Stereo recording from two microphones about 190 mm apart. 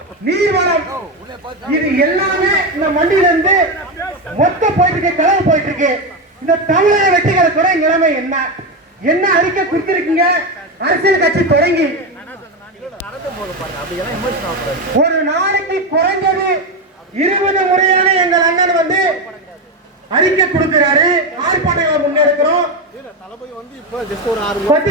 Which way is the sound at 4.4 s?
40° right (ahead or behind).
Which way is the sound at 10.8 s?
60° right (ahead or behind).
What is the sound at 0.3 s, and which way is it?
A man's voice, 60° right (ahead or behind).